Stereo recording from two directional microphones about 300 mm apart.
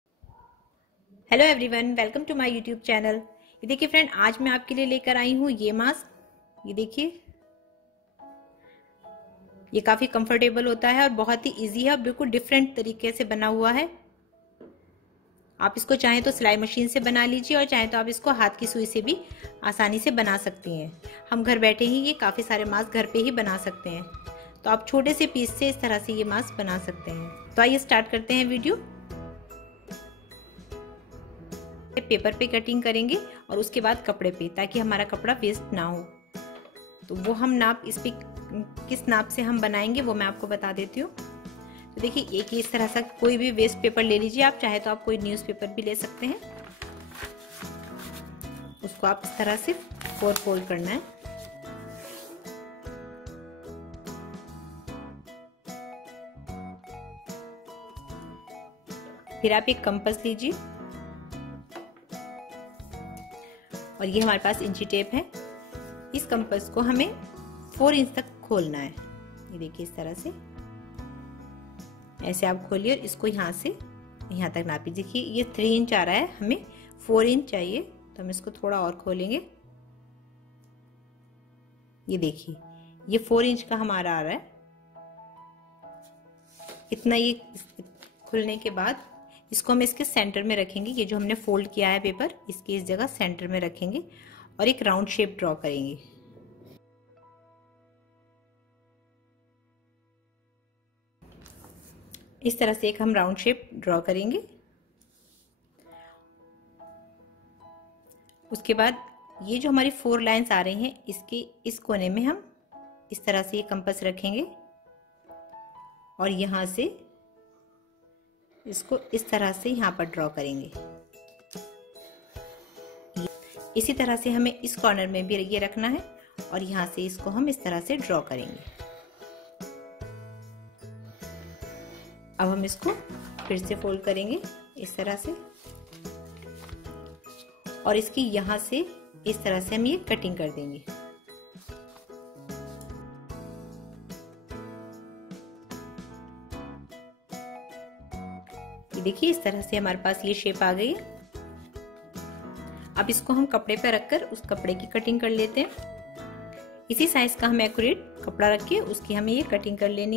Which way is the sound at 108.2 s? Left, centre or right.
Left.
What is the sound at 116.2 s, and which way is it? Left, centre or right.
A woman's voice, left.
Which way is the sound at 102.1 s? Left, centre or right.
Left.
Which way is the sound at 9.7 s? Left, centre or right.
Left.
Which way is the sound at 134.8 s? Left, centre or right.
Left.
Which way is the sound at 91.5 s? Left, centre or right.
Left.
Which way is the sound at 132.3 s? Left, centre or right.
Left.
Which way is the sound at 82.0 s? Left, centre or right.
Left.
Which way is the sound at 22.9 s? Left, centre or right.
Left.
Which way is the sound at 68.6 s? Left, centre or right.
Left.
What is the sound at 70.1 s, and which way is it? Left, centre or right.
Music, centre.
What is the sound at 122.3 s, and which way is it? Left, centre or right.
Music, centre.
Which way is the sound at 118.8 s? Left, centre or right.
Left.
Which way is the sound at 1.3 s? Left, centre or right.
Left.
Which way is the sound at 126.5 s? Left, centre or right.
Left.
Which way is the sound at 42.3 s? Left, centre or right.
Left.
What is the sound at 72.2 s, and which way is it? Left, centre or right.
A woman's voice, left.